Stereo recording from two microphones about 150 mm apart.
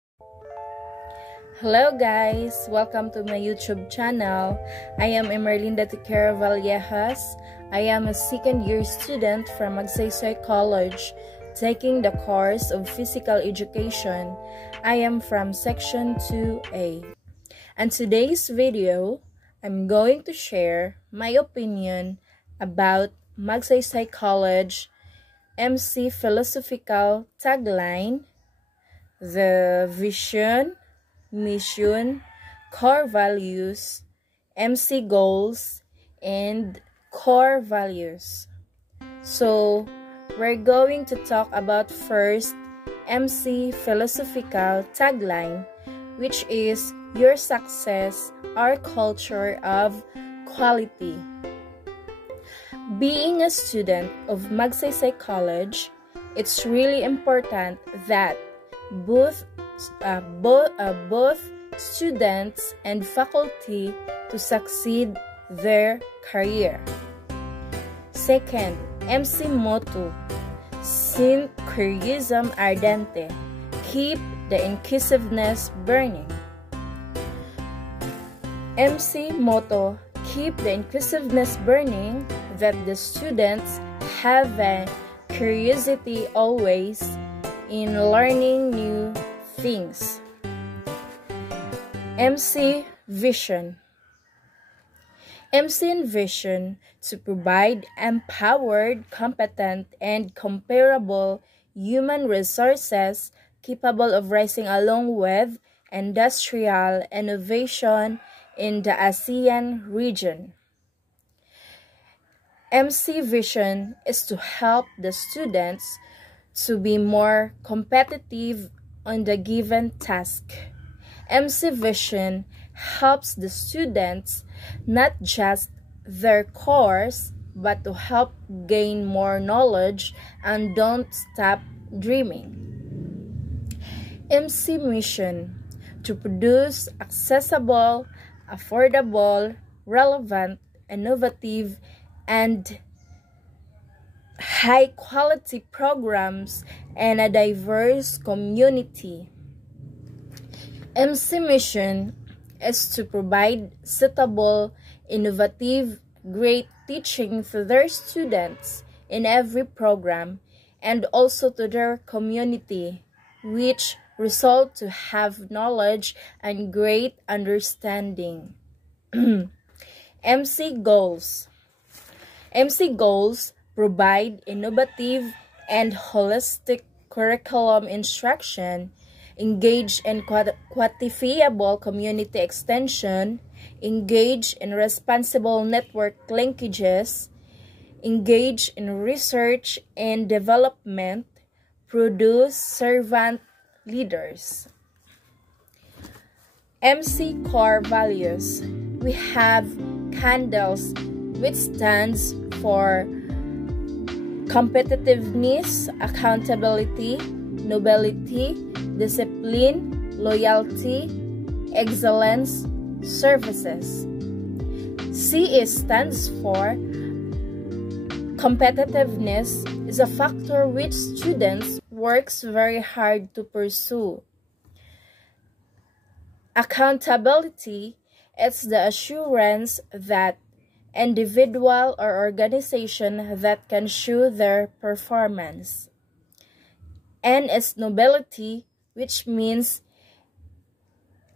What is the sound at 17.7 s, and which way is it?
A woman's voice, 15° right (ahead or behind).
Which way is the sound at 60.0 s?
15° right (ahead or behind).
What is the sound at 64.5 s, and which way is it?
Speech, 20° right (ahead or behind).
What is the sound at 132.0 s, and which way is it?
A woman's voice, 20° right (ahead or behind).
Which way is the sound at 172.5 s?
20° right (ahead or behind).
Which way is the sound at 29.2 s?
20° right (ahead or behind).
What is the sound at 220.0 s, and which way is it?
A woman's voice, 20° right (ahead or behind).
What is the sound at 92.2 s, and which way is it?
A woman's voice, 20° right (ahead or behind).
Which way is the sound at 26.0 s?
20° right (ahead or behind).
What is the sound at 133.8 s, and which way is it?
A woman's voice, 20° right (ahead or behind).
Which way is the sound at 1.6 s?
20° right (ahead or behind).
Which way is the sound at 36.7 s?
50° left (ahead or behind).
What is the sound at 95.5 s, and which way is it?
A woman's voice, 20° right (ahead or behind).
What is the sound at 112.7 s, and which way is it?
A woman's voice, 15° right (ahead or behind).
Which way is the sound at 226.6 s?
20° right (ahead or behind).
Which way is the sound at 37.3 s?
20° right (ahead or behind).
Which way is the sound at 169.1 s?
20° right (ahead or behind).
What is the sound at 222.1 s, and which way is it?
A woman's voice, 20° right (ahead or behind).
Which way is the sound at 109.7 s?
20° right (ahead or behind).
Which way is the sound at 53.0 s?
20° right (ahead or behind).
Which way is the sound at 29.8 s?
45° left (ahead or behind).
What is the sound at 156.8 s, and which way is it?
A woman's voice, 20° right (ahead or behind).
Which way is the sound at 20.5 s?
15° right (ahead or behind).